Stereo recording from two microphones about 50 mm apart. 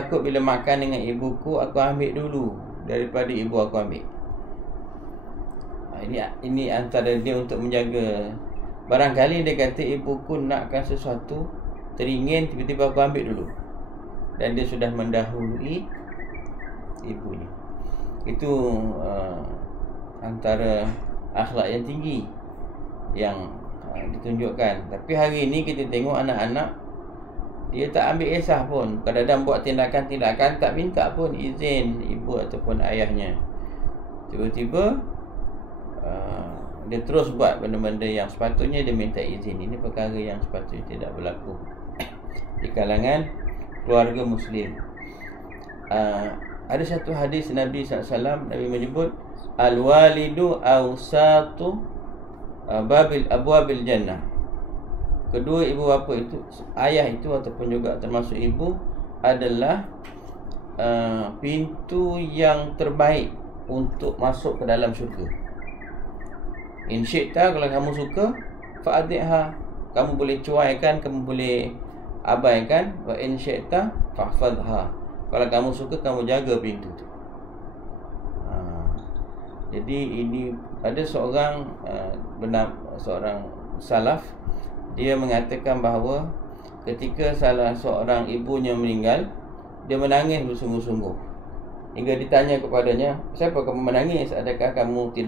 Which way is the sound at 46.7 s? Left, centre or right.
Right.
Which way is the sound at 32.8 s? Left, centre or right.
Right.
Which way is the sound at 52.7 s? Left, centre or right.
Right.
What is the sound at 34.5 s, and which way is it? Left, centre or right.
Speech, right.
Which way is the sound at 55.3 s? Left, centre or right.
Right.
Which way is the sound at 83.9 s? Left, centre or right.
Right.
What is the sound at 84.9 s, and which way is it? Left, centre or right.
Speech, right.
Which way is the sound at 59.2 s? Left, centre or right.
Right.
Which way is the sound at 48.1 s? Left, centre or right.
Right.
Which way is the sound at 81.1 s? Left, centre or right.
Right.